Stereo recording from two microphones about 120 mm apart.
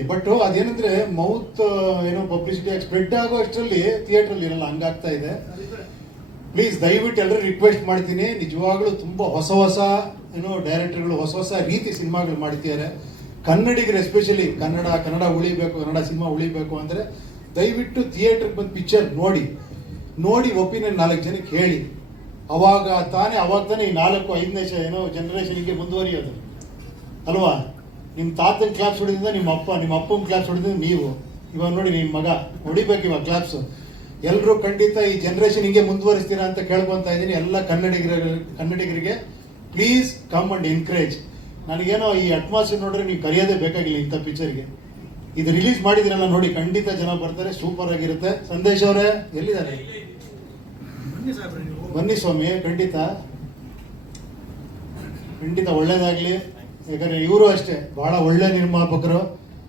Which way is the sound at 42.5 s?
40° right (ahead or behind).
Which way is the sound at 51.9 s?
40° right (ahead or behind).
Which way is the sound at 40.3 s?
45° right (ahead or behind).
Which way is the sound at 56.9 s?
40° right (ahead or behind).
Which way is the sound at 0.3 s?
40° right (ahead or behind).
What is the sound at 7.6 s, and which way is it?
Speech, 40° right (ahead or behind).